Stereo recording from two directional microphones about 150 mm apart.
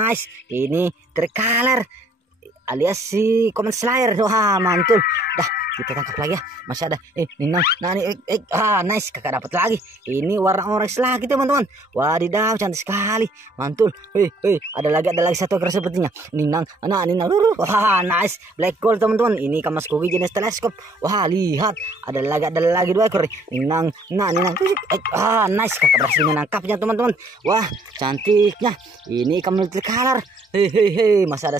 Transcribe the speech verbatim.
guys, ini trikaler alias si Common Slayer. Wah, mantul. Dah, kita tangkap lagi ya. Masih ada. Eh, ini nah, nah ini, eh, ah, nice, kakak dapat lagi. Ini warna orange lagi, teman-teman. Wadidaw, cantik sekali. Mantul. Hei, hei, ada lagi, ada lagi satu ekor sepertinya. Ninang, nah, ninang. Wah, nice. Black gold, teman-teman. Ini Kamas Kuki jenis teleskop. Wah, lihat. Ada lagi, ada lagi dua ekor. Ninang, nah, ninang. Eh, ah, nice. Kakak berhasil menangkapnya, teman-teman. Wah, cantiknya. Ini Camel Trikaler. Hei, hei, hei. Masih ada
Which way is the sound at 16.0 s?
20° right (ahead or behind).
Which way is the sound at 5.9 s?
20° right (ahead or behind).